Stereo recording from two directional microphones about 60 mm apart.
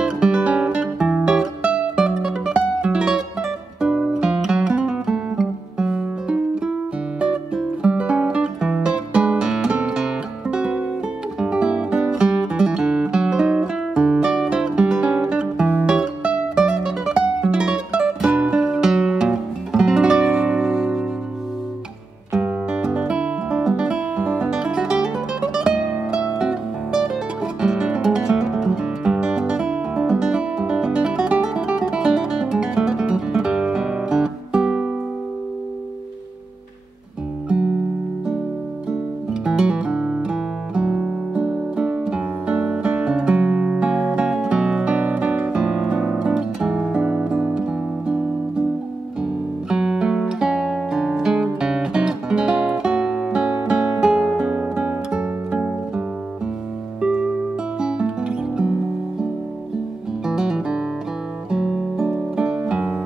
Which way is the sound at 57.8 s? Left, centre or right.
Centre.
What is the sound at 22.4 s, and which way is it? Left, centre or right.
Music, centre.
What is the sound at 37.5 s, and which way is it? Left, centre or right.
Music, centre.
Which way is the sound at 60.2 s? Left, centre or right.
Centre.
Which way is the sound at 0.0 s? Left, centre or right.
Centre.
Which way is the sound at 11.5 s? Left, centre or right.
Centre.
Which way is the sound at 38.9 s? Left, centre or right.
Centre.